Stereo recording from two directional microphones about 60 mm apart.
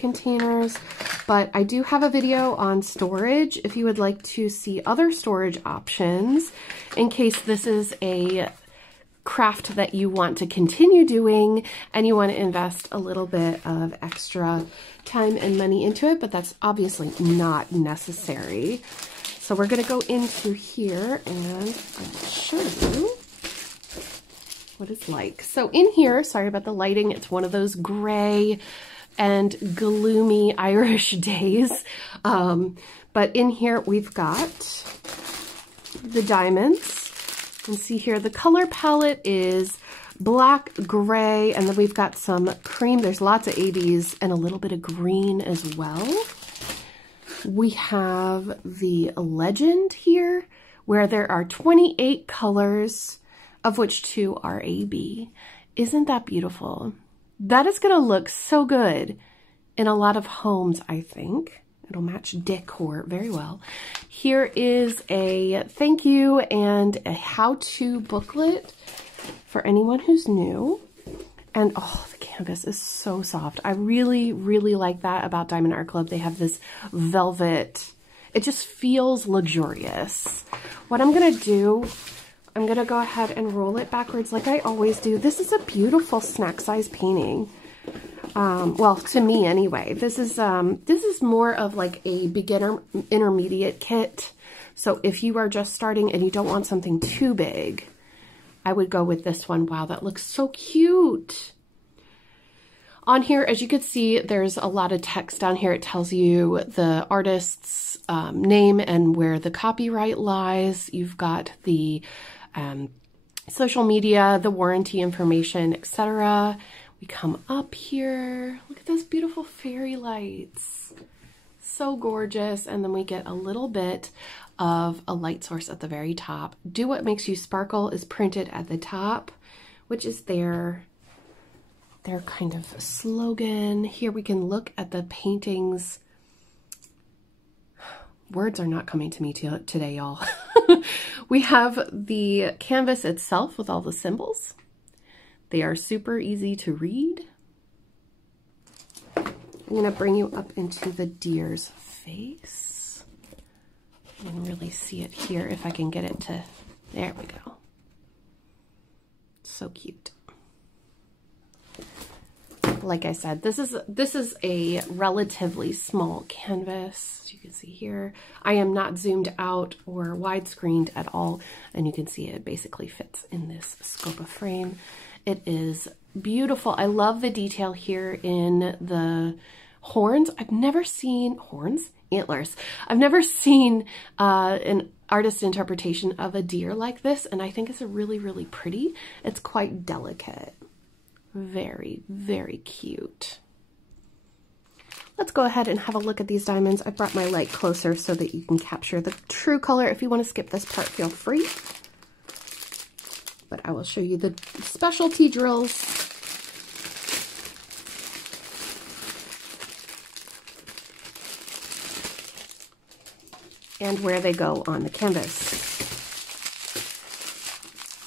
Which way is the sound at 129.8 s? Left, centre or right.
Left.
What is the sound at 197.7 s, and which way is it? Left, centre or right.
Speech, left.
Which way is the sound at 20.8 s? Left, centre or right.
Left.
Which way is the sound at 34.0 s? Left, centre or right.
Left.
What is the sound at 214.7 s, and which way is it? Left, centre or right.
Speech, left.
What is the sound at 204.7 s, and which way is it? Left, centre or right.
Speech, left.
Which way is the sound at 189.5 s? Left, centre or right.
Left.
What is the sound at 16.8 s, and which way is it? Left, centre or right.
Speech, left.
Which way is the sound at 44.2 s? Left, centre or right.
Left.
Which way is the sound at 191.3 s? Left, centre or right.
Left.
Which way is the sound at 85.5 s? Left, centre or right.
Left.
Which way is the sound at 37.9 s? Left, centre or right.
Left.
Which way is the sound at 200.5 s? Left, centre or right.
Left.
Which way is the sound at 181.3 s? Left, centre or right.
Left.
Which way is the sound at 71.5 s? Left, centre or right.
Left.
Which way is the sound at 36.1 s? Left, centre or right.
Left.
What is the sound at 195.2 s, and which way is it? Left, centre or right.
Speech, left.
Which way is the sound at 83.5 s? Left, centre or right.
Left.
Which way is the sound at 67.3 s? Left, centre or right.
Left.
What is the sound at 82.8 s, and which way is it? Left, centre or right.
Speech, left.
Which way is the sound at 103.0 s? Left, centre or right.
Left.